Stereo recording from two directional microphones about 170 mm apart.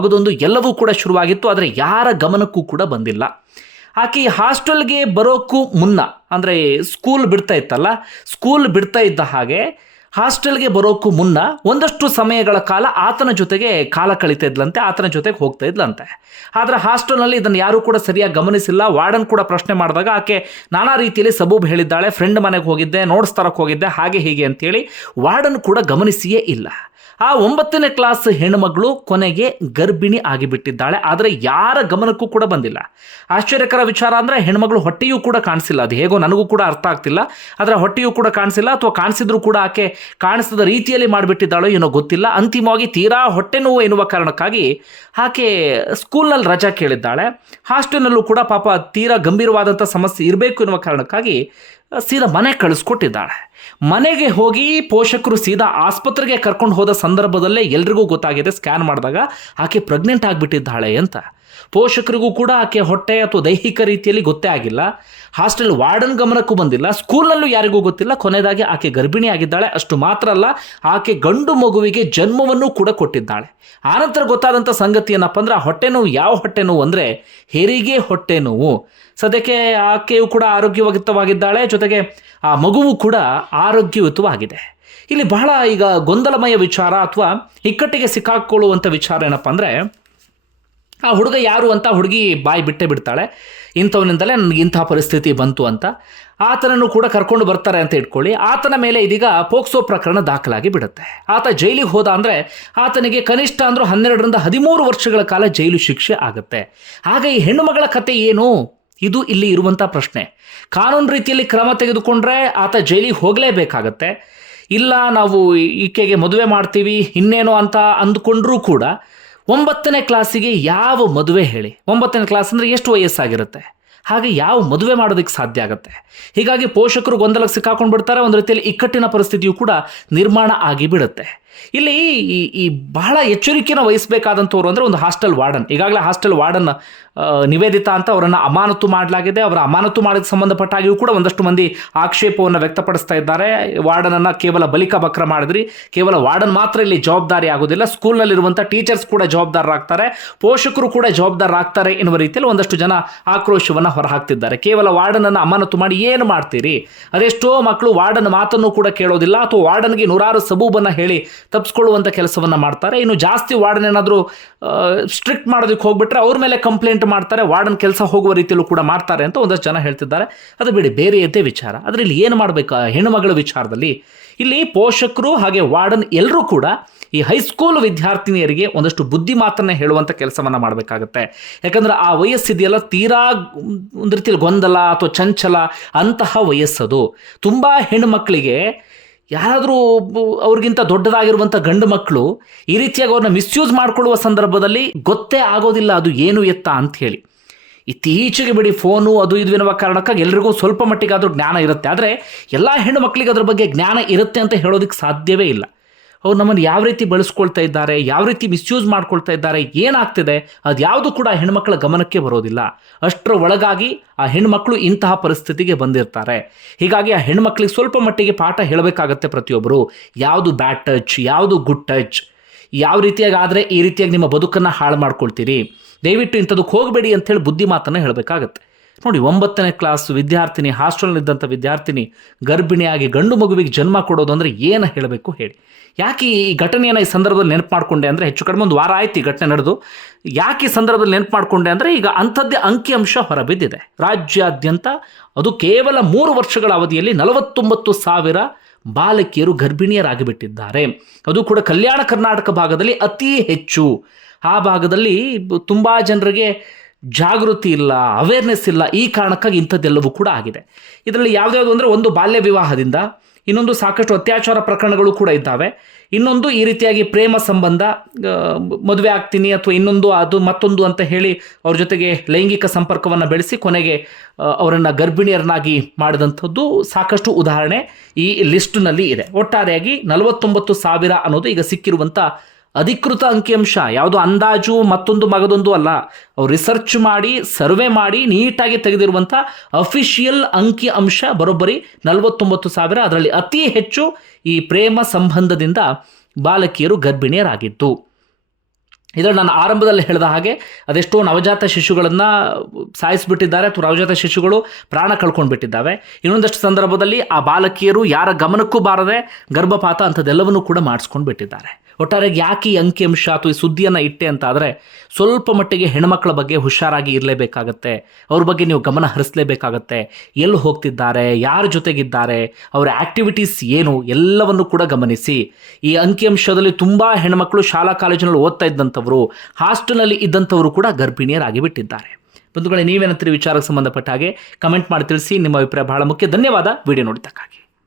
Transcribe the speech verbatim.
ಆಗೋದೊಂದು ಎಲ್ಲವೂ ಕೂಡ ಶುರುವಾಗಿತ್ತು. ಆದರೆ ಯಾರ ಗಮನಕ್ಕೂ ಕೂಡ ಬಂದಿಲ್ಲ. ಆಕೆ ಹಾಸ್ಟೆಲ್ಗೆ ಬರೋಕ್ಕೂ ಮುನ್ನ, ಅಂದರೆ ಸ್ಕೂಲ್ ಬಿಡ್ತಾ ಇತ್ತಲ್ಲ, ಸ್ಕೂಲ್ ಬಿಡ್ತಾ ಇದ್ದ ಹಾಗೆ ಹಾಸ್ಟೆಲ್ಗೆ ಬರೋಕ್ಕೂ ಮುನ್ನ ಒಂದಷ್ಟು ಸಮಯಗಳ ಕಾಲ ಆತನ ಜೊತೆಗೆ ಕಾಲ ಕಳೀತಾ ಇದ್ಲಂತೆ, ಆತನ ಜೊತೆಗೆ ಹೋಗ್ತಾ ಇದ್ಲಂತೆ. ಆದರೆ ಹಾಸ್ಟೆಲ್ನಲ್ಲಿ ಇದನ್ನು ಯಾರೂ ಕೂಡ ಸರಿಯಾಗಿ ಗಮನಿಸಿಲ್ಲ. ವಾರ್ಡನ್ ಕೂಡ ಪ್ರಶ್ನೆ ಮಾಡಿದಾಗ ಆಕೆ ನಾನಾ ರೀತಿಯಲ್ಲಿ ಸಬೂಬ್ ಹೇಳಿದ್ದಾಳೆ. ಫ್ರೆಂಡ್ ಮನೆಗೆ ಹೋಗಿದ್ದೆ, ನೋಟ್ಸ್ ತರಕ್ಕೆ ಹೋಗಿದ್ದೆ, ಹಾಗೆ ಹೀಗೆ ಅಂತೇಳಿ ವಾರ್ಡನ್ ಕೂಡ ಗಮನಿಸಿಯೇ ಇಲ್ಲ. ಆ ಒಂಬತ್ತನೇ ಕ್ಲಾಸ್ ಹೆಣ್ಣುಮಗಳು ಕೊನೆಗೆ ಗರ್ಭಿಣಿ ಆಗಿಬಿಟ್ಟಿದ್ದಾಳೆ. ಆದರೆ ಯಾರ ಗಮನಕ್ಕೂ ಕೂಡ ಬಂದಿಲ್ಲ. ಆಶ್ಚರ್ಯಕರ ವಿಚಾರ ಅಂದರೆ ಹೆಣ್ಮಗಳು ಹೊಟ್ಟೆಯೂ ಕೂಡ ಕಾಣಿಸಿಲ್ಲ. ಅದು ಹೇಗೋ ನನಗೂ ಕೂಡ ಅರ್ಥ ಆಗ್ತಿಲ್ಲ. ಆದರೆ ಹೊಟ್ಟೆಯೂ ಕೂಡ ಕಾಣಿಸಿಲ್ಲ, ಅಥವಾ ಕಾಣಿಸಿದ್ರೂ ಕೂಡ ಆಕೆ ಕಾಣಿಸಿದ ರೀತಿಯಲ್ಲಿ ಮಾಡಿಬಿಟ್ಟಿದ್ದಾಳೋ ಏನೋ ಗೊತ್ತಿಲ್ಲ. ಅಂತಿಮವಾಗಿ ತೀರಾ ಹೊಟ್ಟೆ ನೋವು ಎನ್ನುವ ಕಾರಣಕ್ಕಾಗಿ ಆಕೆ ಸ್ಕೂಲ್ನಲ್ಲಿ ರಜಾ ಕೇಳಿದ್ದಾಳೆ. ಹಾಸ್ಟೆಲ್ನಲ್ಲೂ ಕೂಡ ಪಾಪ ತೀರಾ ಗಂಭೀರವಾದಂಥ ಸಮಸ್ಯೆ ಇರಬೇಕು ಎನ್ನುವ ಕಾರಣಕ್ಕಾಗಿ ಸೀದಾ ಮನೆ ಕಳಿಸ್ಕೊಟ್ಟಿದ್ದಾಳೆ. ಮನೆಗೆ ಹೋಗಿ ಪೋಷಕರು ಸೀದಾ ಆಸ್ಪತ್ರೆಗೆ ಕರ್ಕೊಂಡು ಹೋದ ಸಂದರ್ಭದಲ್ಲೇ ಎಲ್ರಿಗೂ ಗೊತ್ತಾಗಿದೆ, ಸ್ಕ್ಯಾನ್ ಮಾಡಿದಾಗ ಆಕೆ ಪ್ರೆಗ್ನೆಂಟ್ ಆಗಿಬಿಟ್ಟಿದ್ದಾಳೆ ಅಂತ. ಪೋಷಕರಿಗೂ ಕೂಡ ಆಕೆ ಹೊಟ್ಟೆ ಅಥವಾ ದೈಹಿಕ ರೀತಿಯಲ್ಲಿ ಗೊತ್ತೇ ಆಗಿಲ್ಲ. ಹಾಸ್ಟೆಲ್ ವಾರ್ಡನ್ ಗಮನಕ್ಕೂ ಬಂದಿಲ್ಲ, ಸ್ಕೂಲ್ನಲ್ಲೂ ಯಾರಿಗೂ ಗೊತ್ತಿಲ್ಲ. ಕೊನೆಯದಾಗಿ ಆಕೆ ಗರ್ಭಿಣಿ ಆಗಿದ್ದಾಳೆ. ಅಷ್ಟು ಮಾತ್ರ ಅಲ್ಲ, ಆಕೆ ಗಂಡು ಮಗುವಿಗೆ ಜನ್ಮವನ್ನು ಕೂಡ ಕೊಟ್ಟಿದ್ದಾಳೆ. ಆನಂತರ ಗೊತ್ತಾದಂಥ ಸಂಗತಿ ಏನಪ್ಪ ಅಂದ್ರೆ, ಆ ಹೊಟ್ಟೆ ನೋವು ಯಾವ ಹೊಟ್ಟೆ ನೋವು ಅಂದರೆ ಹೆರಿಗೆ ಹೊಟ್ಟೆ ನೋವು. ಸದ್ಯಕ್ಕೆ ಆಕೆಯು ಕೂಡ ಆರೋಗ್ಯಯುತವಾಗಿದ್ದಾಳೆ, ಜೊತೆಗೆ ಆ ಮಗುವು ಕೂಡ ಆರೋಗ್ಯಯುತವಾಗಿದೆ. ಇಲ್ಲಿ ಬಹಳ ಈಗ ಗೊಂದಲಮಯ ವಿಚಾರ ಅಥವಾ ಇಕ್ಕಟ್ಟಿಗೆ ಸಿಕ್ಕಾಕೊಳ್ಳುವಂಥ ವಿಚಾರ ಏನಪ್ಪ ಅಂದರೆ, ಆ ಹುಡುಗ ಯಾರು ಅಂತ ಹುಡುಗಿ ಬಾಯಿ ಬಿಟ್ಟೇ ಬಿಡ್ತಾಳೆ. ಇಂಥವನಿಂದಲೇ ನನಗೆ ಇಂಥ ಪರಿಸ್ಥಿತಿ ಬಂತು ಅಂತ. ಆತನನ್ನು ಕೂಡ ಕರ್ಕೊಂಡು ಬರ್ತಾರೆ ಅಂತ ಇಟ್ಕೊಳ್ಳಿ. ಆತನ ಮೇಲೆ ಇದೀಗ ಪೋಕ್ಸೋ ಪ್ರಕರಣ ದಾಖಲಾಗಿ ಬಿಡುತ್ತೆ. ಆತ ಜೈಲಿಗೆ ಹೋದ ಅಂದರೆ ಆತನಿಗೆ ಕನಿಷ್ಠ ಅಂದರೂ ಹನ್ನೆರಡರಿಂದ ಹದಿಮೂರು ವರ್ಷಗಳ ಕಾಲ ಜೈಲು ಶಿಕ್ಷೆ ಆಗುತ್ತೆ. ಆಗ ಈ ಹೆಣ್ಣು ಮಗಳ ಕತೆ ಏನು? ಇದು ಇಲ್ಲಿ ಇರುವಂಥ ಪ್ರಶ್ನೆ. ಕಾನೂನು ರೀತಿಯಲ್ಲಿ ಕ್ರಮ ತೆಗೆದುಕೊಂಡ್ರೆ ಆತ ಜೈಲಿಗೆ ಹೋಗಲೇಬೇಕಾಗತ್ತೆ. ಇಲ್ಲ ನಾವು ಈಕೆಗೆ ಮದುವೆ ಮಾಡ್ತೀವಿ ಇನ್ನೇನೋ ಅಂತ ಅಂದುಕೊಂಡ್ರೂ ಕೂಡ ಒಂಬತ್ತನೇ ಕ್ಲಾಸಿಗೆ ಯಾವ ಮದುವೆ ಹೇಳಿ? ಒಂಬತ್ತನೇ ಕ್ಲಾಸ್ ಅಂದರೆ ಎಷ್ಟು ವಯಸ್ಸಾಗಿರುತ್ತೆ? ಹಾಗೆ ಯಾವ ಮದುವೆ ಮಾಡೋದಕ್ಕೆ ಸಾಧ್ಯ ಆಗುತ್ತೆ? ಹೀಗಾಗಿ ಪೋಷಕರು ಗೊಂದಲಕ್ಕೆ ಸಿಕ್ಕಾಕೊಂಡು ಬಿಡ್ತಾರೆ. ಒಂದು ರೀತಿಯಲ್ಲಿ ಇಕ್ಕಟ್ಟಿನ ಪರಿಸ್ಥಿತಿಯು ಕೂಡ ನಿರ್ಮಾಣ ಆಗಿಬಿಡುತ್ತೆ. ಇಲ್ಲಿ ಈ ಈ ಬಹಳ ಎಚ್ಚರಿಕೆಯನ್ನು ವಹಿಸಬೇಕಾದಂಥವ್ರು ಅಂದರೆ ಒಂದು ಹಾಸ್ಟೆಲ್ ವಾರ್ಡನ್. ಈಗಾಗಲೇ ಹಾಸ್ಟೆಲ್ ವಾರ್ಡನ್ ನಿವೇದಿತಾ ಅಂತ ಅವರನ್ನು ಅಮಾನತು ಮಾಡಲಾಗಿದೆ. ಅವರ ಅಮಾನತು ಮಾಡಿದ ಸಂಬಂಧಪಟ್ಟಾಗಿಯೂ ಕೂಡ ಒಂದಷ್ಟು ಮಂದಿ ಆಕ್ಷೇಪವನ್ನು ವ್ಯಕ್ತಪಡಿಸ್ತಾ ಇದ್ದಾರೆ. ವಾರ್ಡನನ್ನು ಕೇವಲ ಬಲಿಕ ಬಕ್ರ ಮಾಡಿದ್ರಿ, ಕೇವಲ ವಾರ್ಡನ್ ಮಾತ್ರ ಇಲ್ಲಿ ಜವಾಬ್ದಾರಿ ಆಗೋದಿಲ್ಲ, ಸ್ಕೂಲ್ನಲ್ಲಿರುವಂಥ ಟೀಚರ್ಸ್ ಕೂಡ ಜವಾಬ್ದಾರರಾಗ್ತಾರೆ, ಪೋಷಕರು ಕೂಡ ಜವಾಬ್ದಾರರಾಗ್ತಾರೆ ಎನ್ನುವ ರೀತಿಯಲ್ಲಿ ಒಂದಷ್ಟು ಜನ ಆಕ್ರೋಶವನ್ನು ಹೊರಹಾಕ್ತಿದ್ದಾರೆ. ಕೇವಲ ವಾರ್ಡನನ್ನು ಅಮಾನತು ಮಾಡಿ ಏನು ಮಾಡ್ತೀರಿ? ಅದೆಷ್ಟೋ ಮಕ್ಕಳು ವಾರ್ಡನ್ ಮಾತನ್ನು ಕೂಡ ಕೇಳೋದಿಲ್ಲ, ಅಥವಾ ವಾರ್ಡನ್ಗೆ ನೂರಾರು ಸಬೂಬನ್ನು ಹೇಳಿ ತಪ್ಪಿಸ್ಕೊಳ್ಳುವಂಥ ಕೆಲಸವನ್ನು ಮಾಡ್ತಾರೆ. ಇನ್ನು ಜಾಸ್ತಿ ವಾರ್ಡನ್ ಏನಾದರೂ ಸ್ಟ್ರಿಕ್ಟ್ ಮಾಡೋದಕ್ಕೆ ಹೋಗ್ಬಿಟ್ರೆ ಅವ್ರ ಮೇಲೆ ಕಂಪ್ಲೇಂಟ್ ಮಾಡ್ತಾರೆ, ವಾರ್ಡನ್ ಕೆಲಸ ಹೋಗುವ ರೀತಿಯಲ್ಲೂ ಕೂಡ ಮಾಡ್ತಾರೆ ಅಂತ ಒಂದಷ್ಟು ಜನ ಹೇಳ್ತಿದ್ದಾರೆ. ಅದು ಬಿಡಿ, ಬೇರೆ ಇದ್ದೇ ವಿಚಾರ. ಆದರೆ ಇಲ್ಲಿ ಏನು ಮಾಡಬೇಕು ಹೆಣ್ಣುಮಗಳ ವಿಚಾರದಲ್ಲಿ? ಇಲ್ಲಿ ಪೋಷಕರು ಹಾಗೆ ವಾರ್ಡನ್ ಎಲ್ಲರೂ ಕೂಡ ಈ ಹೈಸ್ಕೂಲ್ ವಿದ್ಯಾರ್ಥಿನಿಯರಿಗೆ ಒಂದಷ್ಟು ಬುದ್ಧಿ ಮಾತನ್ನು ಹೇಳುವಂಥ ಕೆಲಸವನ್ನು ಮಾಡಬೇಕಾಗತ್ತೆ. ಯಾಕಂದರೆ ಆ ವಯಸ್ಸಿದೆಯಲ್ಲ ತೀರಾ ಒಂದು ರೀತಿಯಲ್ಲಿ ಗೊಂದಲ ಅಥವಾ ಚಂಚಲ ಅಂತಹ ವಯಸ್ಸದು. ತುಂಬ ಹೆಣ್ಣುಮಕ್ಕಳಿಗೆ ಯಾರಾದರೂ ಅವ್ರಿಗಿಂತ ದೊಡ್ಡದಾಗಿರುವಂಥ ಗಂಡು ಮಕ್ಕಳು ಈ ರೀತಿಯಾಗಿ ಅವ್ರನ್ನ ಮಿಸ್ಯೂಸ್ ಮಾಡಿಕೊಳ್ಳುವ ಸಂದರ್ಭದಲ್ಲಿ ಗೊತ್ತೇ ಆಗೋದಿಲ್ಲ ಅದು ಏನು ಎತ್ತ ಅಂತ ಹೇಳಿ. ಇತ್ತೀಚೆಗೆ ಬಿಡಿ ಫೋನು ಅದು ಇದು ಎನ್ನುವ ಕಾರಣಕ್ಕಾಗಿ ಎಲ್ರಿಗೂ ಸ್ವಲ್ಪ ಮಟ್ಟಿಗಾದರೂ ಜ್ಞಾನ ಇರುತ್ತೆ. ಆದರೆ ಎಲ್ಲ ಹೆಣ್ಣು ಮಕ್ಕಳಿಗೆ ಅದ್ರ ಬಗ್ಗೆ ಜ್ಞಾನ ಇರುತ್ತೆ ಅಂತ ಹೇಳೋದಕ್ಕೆ ಸಾಧ್ಯವೇ ಇಲ್ಲ. ಅವ್ರು ನಮ್ಮನ್ನು ಯಾವ ರೀತಿ ಬಳಸ್ಕೊಳ್ತಾ ಇದ್ದಾರೆ, ಯಾವ ರೀತಿ ಮಿಸ್ಯೂಸ್ ಮಾಡ್ಕೊಳ್ತಾ ಇದ್ದಾರೆ, ಏನಾಗ್ತಿದೆ ಅದು ಯಾವುದು ಕೂಡ ಹೆಣ್ಮಕ್ಳ ಗಮನಕ್ಕೆ ಬರೋದಿಲ್ಲ. ಅಷ್ಟರ ಒಳಗಾಗಿ ಆ ಹೆಣ್ಮಕ್ಳು ಇಂತಹ ಪರಿಸ್ಥಿತಿಗೆ ಬಂದಿರ್ತಾರೆ. ಹೀಗಾಗಿ ಆ ಹೆಣ್ಮಕ್ಳಿಗೆ ಸ್ವಲ್ಪ ಮಟ್ಟಿಗೆ ಪಾಠ ಹೇಳಬೇಕಾಗತ್ತೆ ಪ್ರತಿಯೊಬ್ಬರು. ಯಾವುದು ಬ್ಯಾಡ್ ಟಚ್, ಯಾವುದು ಗುಡ್ ಟಚ್, ಯಾವ ರೀತಿಯಾಗಿ ಆದರೆ ಈ ರೀತಿಯಾಗಿ ನಿಮ್ಮ ಬದುಕನ್ನು ಹಾಳು ಮಾಡ್ಕೊಳ್ತೀರಿ, ದಯವಿಟ್ಟು ಇಂಥದಕ್ಕೆ ಹೋಗಬೇಡಿ ಅಂಥೇಳಿ ಬುದ್ಧಿ ಮಾತನ್ನು ಹೇಳಬೇಕಾಗತ್ತೆ. ನೋಡಿ, ಒಂಬತ್ತನೇ ಕ್ಲಾಸ್ ವಿದ್ಯಾರ್ಥಿನಿ, ಹಾಸ್ಟೆಲ್ನಿದ್ದಂಥ ವಿದ್ಯಾರ್ಥಿನಿ ಗರ್ಭಿಣಿಯಾಗಿ ಗಂಡು ಮಗುವಿಗೆ ಜನ್ಮ ಕೊಡೋದು ಅಂದರೆ ಏನು ಹೇಳಬೇಕು ಹೇಳಿ. ಯಾಕೆ ಈ ಘಟನೆಯನ್ನು ಈ ಸಂದರ್ಭದಲ್ಲಿ ನೆನಪು ಮಾಡಿಕೊಂಡೆ ಅಂದರೆ, ಹೆಚ್ಚು ಕಡಿಮೆ ಒಂದು ವಾರ ಆಯ್ತು ಈ ಘಟನೆ ನಡೆದು. ಯಾಕೆ ಈ ಸಂದರ್ಭದಲ್ಲಿ ನೆನಪು ಮಾಡಿಕೊಂಡೆ ಅಂದರೆ, ಈಗ ಅಂಥದ್ದೇ ಅಂಕಿಅಂಶ ಹೊರಬಿದ್ದಿದೆ ರಾಜ್ಯಾದ್ಯಂತ. ಅದು ಕೇವಲ ಮೂರು ವರ್ಷಗಳ ಅವಧಿಯಲ್ಲಿ ನಲವತ್ತೊಂಬತ್ತು ಸಾವಿರ ಬಾಲಕಿಯರು ಗರ್ಭಿಣಿಯರಾಗಿಬಿಟ್ಟಿದ್ದಾರೆ. ಅದು ಕೂಡ ಕಲ್ಯಾಣ ಕರ್ನಾಟಕ ಭಾಗದಲ್ಲಿ ಅತಿ ಹೆಚ್ಚು. ಆ ಭಾಗದಲ್ಲಿ ತುಂಬ ಜನರಿಗೆ ಜಾಗೃತಿ ಇಲ್ಲ, ಅವೇರ್ನೆಸ್ ಇಲ್ಲ. ಈ ಕಾರಣಕ್ಕಾಗಿ ಇಂಥದ್ದೆಲ್ಲವೂ ಕೂಡ ಆಗಿದೆ. ಇದರಲ್ಲಿ ಯಾವುದ್ಯಾವುದು ಅಂದರೆ, ಒಂದು ಬಾಲ್ಯ ವಿವಾಹದಿಂದ, ಇನ್ನೊಂದು ಸಾಕಷ್ಟು ಅತ್ಯಾಚಾರ ಪ್ರಕರಣಗಳು ಕೂಡ ಇದ್ದಾವೆ, ಇನ್ನೊಂದು ಈ ರೀತಿಯಾಗಿ ಪ್ರೇಮ ಸಂಬಂಧ, ಮದುವೆ ಆಗ್ತೀನಿ ಅಥವಾ ಇನ್ನೊಂದು ಅದು ಮತ್ತೊಂದು ಅಂತ ಹೇಳಿ ಅವ್ರ ಜೊತೆಗೆ ಲೈಂಗಿಕ ಸಂಪರ್ಕವನ್ನು ಬೆಳೆಸಿ ಕೊನೆಗೆ ಅವರನ್ನು ಗರ್ಭಿಣಿಯರನ್ನಾಗಿ ಮಾಡಿದಂಥದ್ದು ಸಾಕಷ್ಟು ಉದಾಹರಣೆ ಈ ಲಿಸ್ಟ್ನಲ್ಲಿ ಇದೆ. ಒಟ್ಟಾರೆಯಾಗಿ ನಲವತ್ತೊಂಬತ್ತು ಸಾವಿರ ಅನ್ನೋದು ಈಗ ಸಿಕ್ಕಿರುವಂಥ ಅಧಿಕೃತ ಅಂಕಿಅಂಶ. ಯಾವುದು ಅಂದಾಜು ಮತ್ತೊಂದು ಮಗದೊಂದು ಅಲ್ಲ, ಅವ್ರು ರಿಸರ್ಚ್ ಮಾಡಿ ಸರ್ವೆ ಮಾಡಿ ನೀಟಾಗಿ ತೆಗೆದಿರುವಂಥ ಅಫಿಷಿಯಲ್ ಅಂಕಿ ಅಂಶ ಬರೋಬ್ಬರಿ ನಲವತ್ತೊಂಬತ್ತು ಸಾವಿರ. ಅದರಲ್ಲಿ ಅತಿ ಹೆಚ್ಚು ಈ ಪ್ರೇಮ ಸಂಬಂಧದಿಂದ ಬಾಲಕಿಯರು ಗರ್ಭಿಣಿಯರಾಗಿದ್ದು. ಇದರಲ್ಲಿ ನಾನು ಆರಂಭದಲ್ಲಿ ಹೇಳಿದ ಹಾಗೆ ಅದೆಷ್ಟೋ ನವಜಾತ ಶಿಶುಗಳನ್ನು ಸಾಯಿಸಿಬಿಟ್ಟಿದ್ದಾರೆ ಅಥವಾ ನವಜಾತ ಶಿಶುಗಳು ಪ್ರಾಣ ಕಳ್ಕೊಂಡು ಬಿಟ್ಟಿದ್ದಾವೆ. ಇನ್ನೊಂದಷ್ಟು ಸಂದರ್ಭದಲ್ಲಿ ಆ ಬಾಲಕಿಯರು ಯಾರ ಗಮನಕ್ಕೂ ಬಾರದೆ ಗರ್ಭಪಾತ ಅಂಥದ್ದೆಲ್ಲವನ್ನೂ ಕೂಡ ಮಾಡಿಸ್ಕೊಂಡು ಬಿಟ್ಟಿದ್ದಾರೆ. ಒಟ್ಟಾರೆ ಯಾಕೆ ಈ ಅಂಕಿಅಂಶ ಅಥವಾ ಈ ಸುದ್ದಿಯನ್ನು ಇಟ್ಟೆ ಅಂತ ಆದರೆ, ಸ್ವಲ್ಪ ಮಟ್ಟಿಗೆ ಹೆಣ್ಮಕ್ಳ ಬಗ್ಗೆ ಹುಷಾರಾಗಿ ಇರಲೇಬೇಕಾಗತ್ತೆ. ಅವ್ರ ಬಗ್ಗೆ ನೀವು ಗಮನ ಹರಿಸಲೇಬೇಕಾಗತ್ತೆ. ಎಲ್ಲಿ ಹೋಗ್ತಿದ್ದಾರೆ, ಯಾರ ಜೊತೆಗಿದ್ದಾರೆ, ಅವರ ಆ್ಯಕ್ಟಿವಿಟೀಸ್ ಏನು, ಎಲ್ಲವನ್ನು ಕೂಡ ಗಮನಿಸಿ. ಈ ಅಂಕಿಅಂಶದಲ್ಲಿ ತುಂಬ ಹೆಣ್ಮಕ್ಳು ಶಾಲಾ ಕಾಲೇಜಿನಲ್ಲಿ ಓದ್ತಾ ಇದ್ದಂಥವರು, ಹಾಸ್ಟೆಲ್ನಲ್ಲಿ ಇದ್ದಂಥವರು ಕೂಡ ಗರ್ಭಿಣಿಯರಾಗಿ ಬಿಟ್ಟಿದ್ದಾರೆ. ಬಂಧುಗಳೇ, ನೀವೇನಂತೀರಿ ವಿಚಾರಕ್ಕೆ ಸಂಬಂಧಪಟ್ಟ ಹಾಗೆ ಕಮೆಂಟ್ ಮಾಡಿ ತಿಳಿಸಿ. ನಿಮ್ಮ ಅಭಿಪ್ರಾಯ ಬಹಳ ಮುಖ್ಯ. ಧನ್ಯವಾದ ವಿಡಿಯೋ ನೋಡಿದ್ದಕ್ಕಾಗಿ.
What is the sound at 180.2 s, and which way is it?
Speech, 20° right (ahead or behind).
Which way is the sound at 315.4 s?
35° right (ahead or behind).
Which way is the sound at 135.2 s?
25° right (ahead or behind).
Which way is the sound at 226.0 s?
35° right (ahead or behind).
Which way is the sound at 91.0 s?
35° right (ahead or behind).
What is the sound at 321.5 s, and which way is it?
Speech, 30° right (ahead or behind).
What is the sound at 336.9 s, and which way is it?
Speech, 10° right (ahead or behind).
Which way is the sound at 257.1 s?
30° right (ahead or behind).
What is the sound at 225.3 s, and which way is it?
Speech, 25° right (ahead or behind).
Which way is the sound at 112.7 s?
25° right (ahead or behind).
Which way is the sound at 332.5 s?
40° right (ahead or behind).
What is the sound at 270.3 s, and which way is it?
Speech, 30° right (ahead or behind).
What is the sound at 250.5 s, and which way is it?
Speech, 30° right (ahead or behind).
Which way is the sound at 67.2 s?
15° right (ahead or behind).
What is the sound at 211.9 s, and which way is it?
Speech, 20° right (ahead or behind).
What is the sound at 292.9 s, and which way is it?
Speech, 35° right (ahead or behind).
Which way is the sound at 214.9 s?
15° right (ahead or behind).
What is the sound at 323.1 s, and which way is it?
Speech, 30° right (ahead or behind).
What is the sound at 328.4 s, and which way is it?
Speech, 5° right (ahead or behind).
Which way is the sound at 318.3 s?
10° right (ahead or behind).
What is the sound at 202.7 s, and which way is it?
Speech, 30° right (ahead or behind).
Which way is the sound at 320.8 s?
15° right (ahead or behind).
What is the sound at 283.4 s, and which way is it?
Speech, 15° right (ahead or behind).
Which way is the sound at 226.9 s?
20° right (ahead or behind).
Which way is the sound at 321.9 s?
20° right (ahead or behind).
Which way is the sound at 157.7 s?
25° right (ahead or behind).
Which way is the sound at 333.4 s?
25° right (ahead or behind).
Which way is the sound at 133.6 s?
20° right (ahead or behind).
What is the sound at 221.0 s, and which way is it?
Speech, 25° right (ahead or behind).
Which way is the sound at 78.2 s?
20° right (ahead or behind).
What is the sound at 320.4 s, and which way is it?
Speech, 30° right (ahead or behind).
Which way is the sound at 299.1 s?
25° right (ahead or behind).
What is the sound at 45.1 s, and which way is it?
Speech, 10° right (ahead or behind).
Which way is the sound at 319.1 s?
25° right (ahead or behind).